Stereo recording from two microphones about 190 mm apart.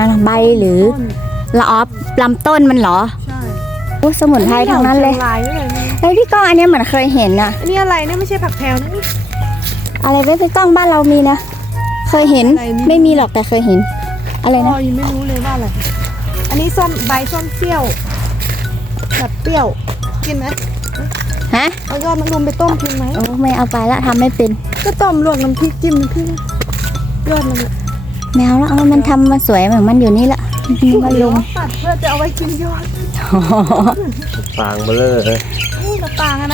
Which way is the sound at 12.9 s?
30° left (ahead or behind).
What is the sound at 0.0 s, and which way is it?
A woman's voice, 15° left (ahead or behind).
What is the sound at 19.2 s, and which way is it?
Speech, 20° right (ahead or behind).